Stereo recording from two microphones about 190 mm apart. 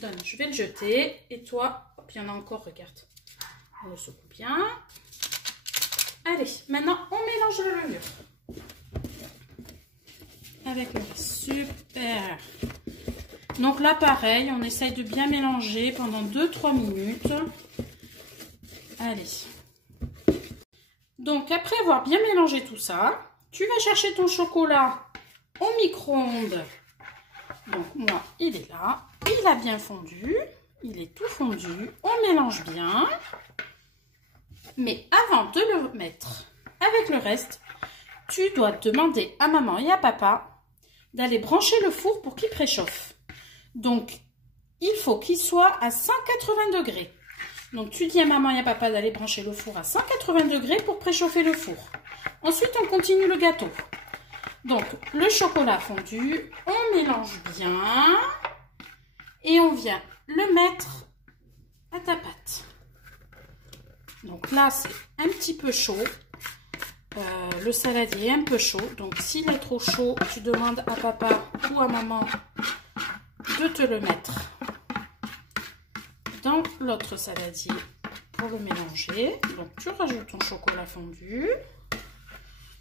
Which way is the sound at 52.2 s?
40° left (ahead or behind).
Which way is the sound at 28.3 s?
35° left (ahead or behind).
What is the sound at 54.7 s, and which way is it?
Speech, 30° left (ahead or behind).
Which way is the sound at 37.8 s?
35° left (ahead or behind).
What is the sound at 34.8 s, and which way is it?
A woman's voice, 45° left (ahead or behind).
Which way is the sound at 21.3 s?
30° left (ahead or behind).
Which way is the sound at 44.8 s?
35° left (ahead or behind).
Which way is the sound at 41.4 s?
35° left (ahead or behind).